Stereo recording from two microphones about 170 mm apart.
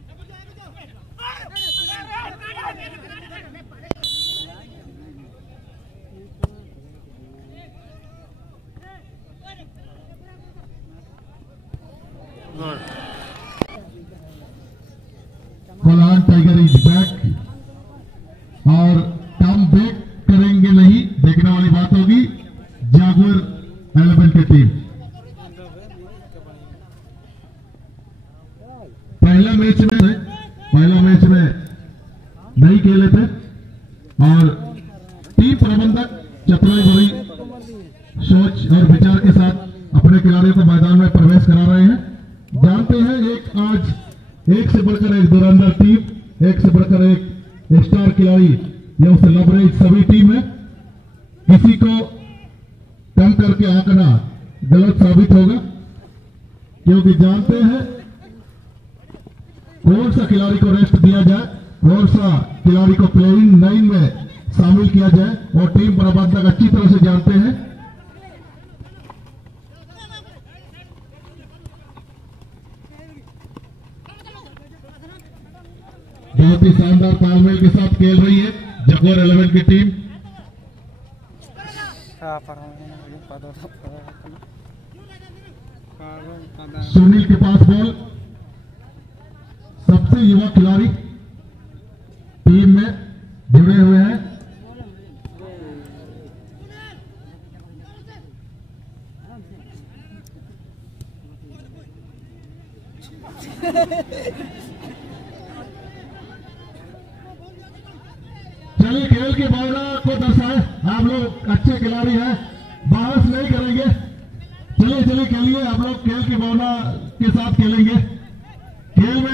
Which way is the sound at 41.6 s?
5° left (ahead or behind).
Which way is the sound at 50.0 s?
90° left.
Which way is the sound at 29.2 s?
90° left.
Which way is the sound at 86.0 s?
80° left.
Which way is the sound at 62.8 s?
55° left (ahead or behind).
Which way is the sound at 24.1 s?
55° left (ahead or behind).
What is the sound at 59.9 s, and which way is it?
A man's voice, centre (ahead or behind).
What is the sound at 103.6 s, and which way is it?
Speech, 40° left (ahead or behind).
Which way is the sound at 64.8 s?
15° left (ahead or behind).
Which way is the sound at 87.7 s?
5° right (ahead or behind).